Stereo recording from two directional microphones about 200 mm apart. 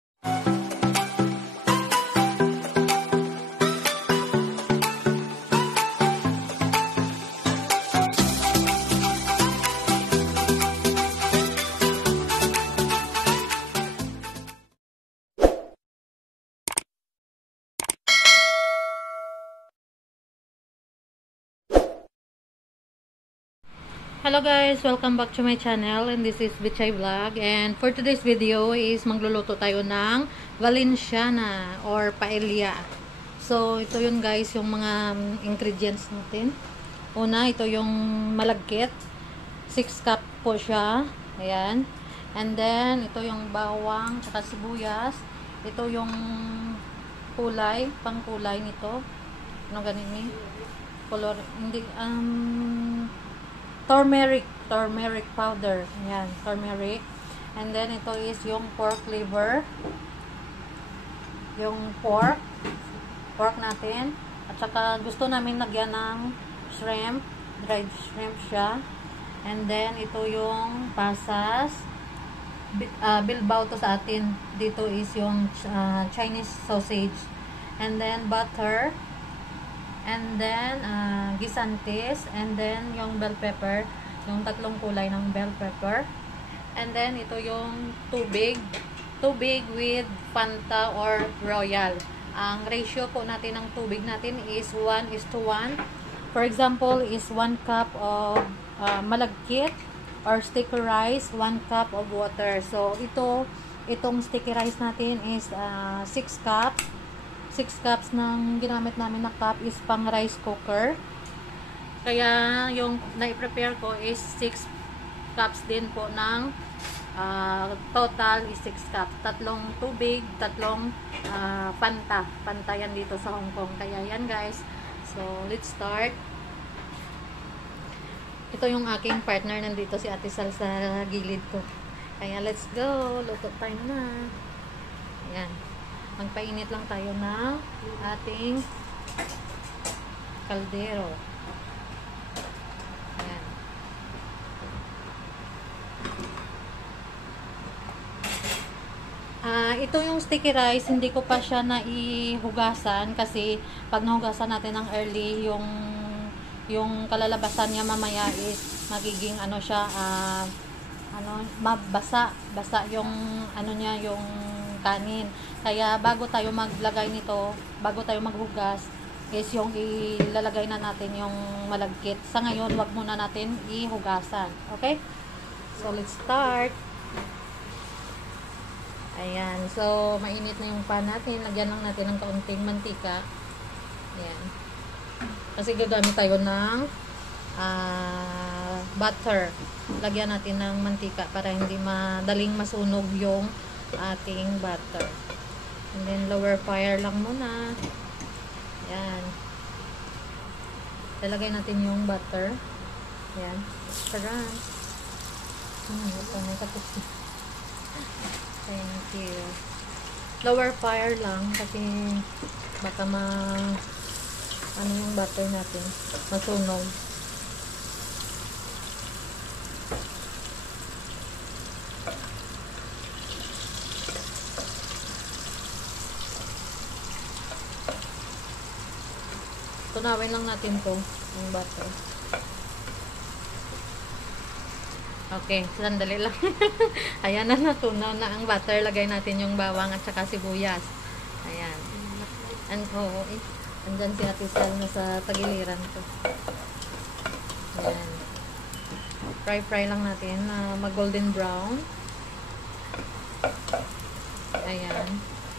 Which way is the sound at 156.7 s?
Centre (ahead or behind).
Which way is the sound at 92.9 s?
5° left (ahead or behind).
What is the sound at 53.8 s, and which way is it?
A woman's voice, 10° left (ahead or behind).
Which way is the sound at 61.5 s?
10° left (ahead or behind).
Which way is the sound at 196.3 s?
Centre (ahead or behind).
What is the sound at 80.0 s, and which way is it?
Speech, 5° left (ahead or behind).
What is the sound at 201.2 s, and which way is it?
Speech, 10° left (ahead or behind).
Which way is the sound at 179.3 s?
10° left (ahead or behind).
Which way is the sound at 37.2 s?
5° left (ahead or behind).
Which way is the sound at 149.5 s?
5° left (ahead or behind).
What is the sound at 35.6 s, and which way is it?
Speech, 10° left (ahead or behind).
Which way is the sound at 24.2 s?
Centre (ahead or behind).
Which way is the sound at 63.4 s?
10° left (ahead or behind).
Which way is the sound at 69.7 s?
5° left (ahead or behind).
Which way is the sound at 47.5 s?
5° left (ahead or behind).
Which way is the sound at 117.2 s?
10° left (ahead or behind).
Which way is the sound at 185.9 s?
20° left (ahead or behind).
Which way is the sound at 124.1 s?
5° left (ahead or behind).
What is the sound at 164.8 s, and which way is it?
Speech, centre (ahead or behind).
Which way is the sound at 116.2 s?
5° left (ahead or behind).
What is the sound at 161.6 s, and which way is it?
A woman's voice, 5° left (ahead or behind).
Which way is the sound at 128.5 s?
5° left (ahead or behind).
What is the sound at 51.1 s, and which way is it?
A woman's voice, 5° left (ahead or behind).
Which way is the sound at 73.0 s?
5° left (ahead or behind).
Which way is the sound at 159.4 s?
Centre (ahead or behind).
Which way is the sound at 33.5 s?
10° right (ahead or behind).